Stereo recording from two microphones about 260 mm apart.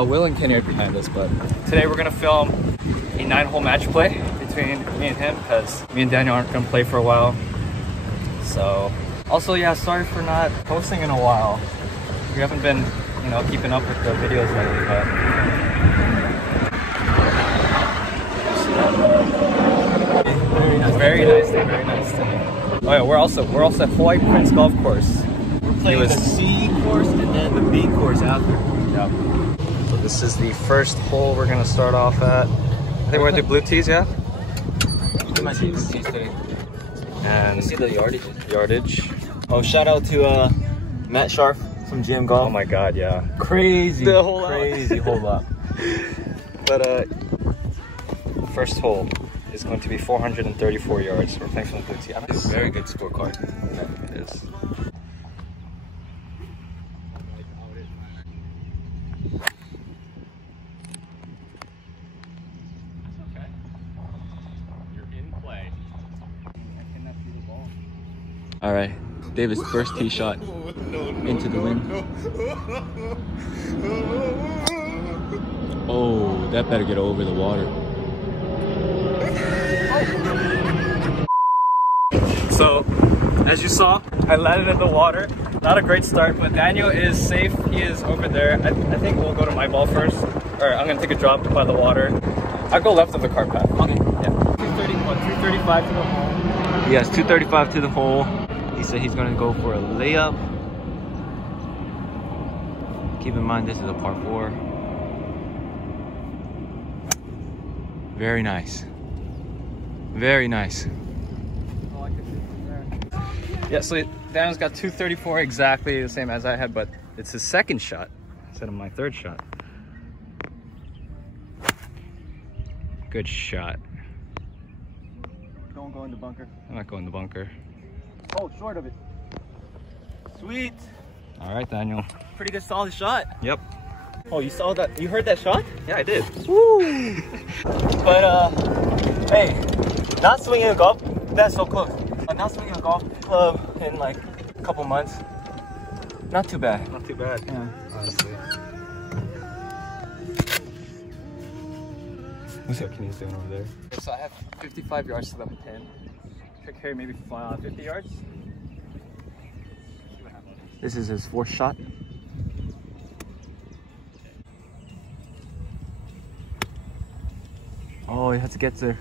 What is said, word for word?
Will and Kenny are behind us, but today we're gonna film a nine-hole match play between me and him because me and Daniel aren't gonna play for a while. So, also, yeah, sorry for not posting in a while. We haven't been, you know, keeping up with the videos lately, but very nice, very nice day, very nice day. Oh yeah, we're also we're also at Hawaii Prince Golf Course. We're playing was, the C course and then the B course after. Yeah. So this is the first hole we're gonna start off at. I think we're gonna do blue tees, yeah. We might do blue tees today. And you see the yardage. Yardage. Oh, shout out to uh, Matt Sharp from G M Golf. Oh my God, yeah. Crazy, the whole crazy whole lot. But uh, first hole is going to be four hundred thirty-four yards. We're playing from the blue tee. It's a very good scorecard. Yeah, it is. All right, David's first tee shot into the wind. Oh, that better get over the water. So, as you saw, I landed in the water. Not a great start, but Daniel is safe. He is over there. I, I think we'll go to my ball first, or I'm gonna take a drop by the water. I'll go left of the cart path. Okay. Yeah. two thirty, what, two thirty-five to the hole. Yes, two thirty-five to the hole. He said he's gonna go for a layup. Keep in mind this is a par four. Very nice. Very nice. Oh, I can see from there. Yeah, so Daniel's got two thirty-four, exactly the same as I had, but it's his second shot instead of my third shot. Good shot. Don't go in the bunker. I'm not going in the bunker. Oh, short of it. Sweet. All right, Daniel. Pretty good, solid shot. Yep. Oh, you saw that? You heard that shot? Yeah, I did. Woo! But uh, hey, not swinging a golf. That's so close. Uh, not swinging a golf club in like a couple months. Not too bad. Not too bad. Yeah. Honestly. What's up, Kenny's doing over there? So I have fifty-five yards to the pin. Could carry maybe fifty yards. This is his fourth shot. Oh, he has to get there.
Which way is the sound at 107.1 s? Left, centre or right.
Centre.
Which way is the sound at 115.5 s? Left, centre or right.
Centre.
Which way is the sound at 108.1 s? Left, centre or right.
Centre.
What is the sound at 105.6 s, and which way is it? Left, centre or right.
Vehicle, left.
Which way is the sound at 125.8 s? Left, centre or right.
Centre.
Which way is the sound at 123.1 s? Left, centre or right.
Centre.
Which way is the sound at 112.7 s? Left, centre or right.
Centre.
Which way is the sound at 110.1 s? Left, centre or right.
Centre.